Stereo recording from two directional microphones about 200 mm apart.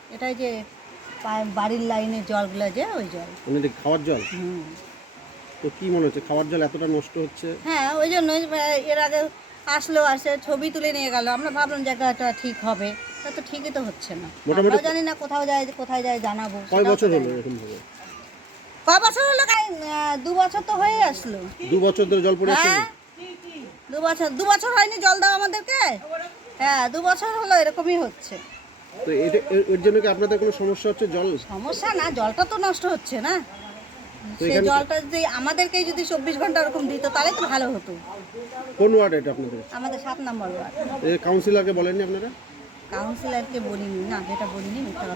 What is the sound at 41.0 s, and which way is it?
Speech, 45° left (ahead or behind).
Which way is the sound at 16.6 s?
50° left (ahead or behind).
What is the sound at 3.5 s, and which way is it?
Speech, 45° left (ahead or behind).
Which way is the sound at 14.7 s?
5° right (ahead or behind).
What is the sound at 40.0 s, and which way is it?
Speech, centre (ahead or behind).